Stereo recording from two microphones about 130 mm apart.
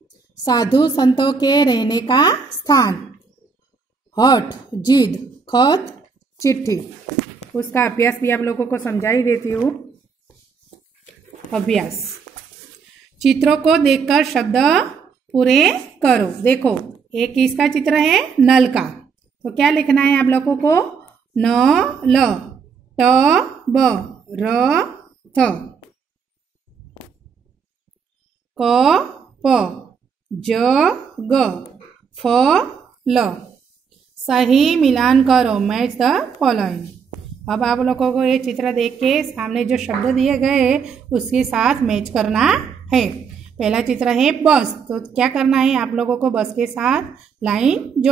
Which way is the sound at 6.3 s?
20° left (ahead or behind).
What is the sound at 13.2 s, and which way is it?
Speech, centre (ahead or behind).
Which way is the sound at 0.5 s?
30° left (ahead or behind).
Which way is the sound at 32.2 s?
Centre (ahead or behind).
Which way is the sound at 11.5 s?
5° left (ahead or behind).